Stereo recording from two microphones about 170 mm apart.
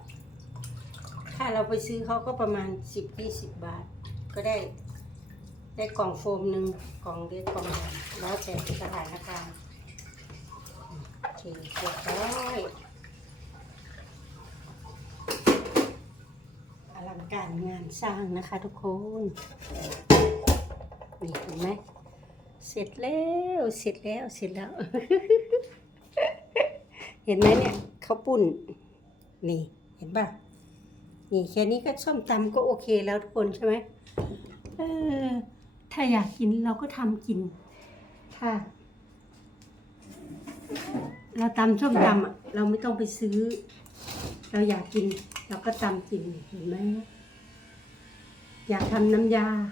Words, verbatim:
ถ้าเราไปซื้อเขาก็ประมาณสิบยี่สิบบาทก็ได้ได้กล่องโฟมหนึ่งกล่องเล็กกล่องใหญ่แล้วแต่สถานการณ์โอเคเรียบร้อยอลังการงานสร้างนะคะทุกคนนี่เห็นไหมเสร็จแล้วเสร็จแล้วเสร็จแล้ว เห็นไหมเนี่ยข้าวปุ้นนี่เห็นป่ะนี่แค่นี้ก็ส้มตำก็โอเคแล้วทุกคนใช่ไหมเออถ้าอยากกินเราก็ทำกินถ้าเราตำส้มตำอ่ะเราไม่ต้องไปซื้อเราอยากกินเราก็ตำกินเห็นไหมอยากทำน้ำยา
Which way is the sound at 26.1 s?
10° left (ahead or behind).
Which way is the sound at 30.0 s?
70° left (ahead or behind).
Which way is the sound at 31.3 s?
70° left (ahead or behind).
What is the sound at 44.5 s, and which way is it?
A woman's voice, 10° left (ahead or behind).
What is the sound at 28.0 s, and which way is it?
Speech, 20° left (ahead or behind).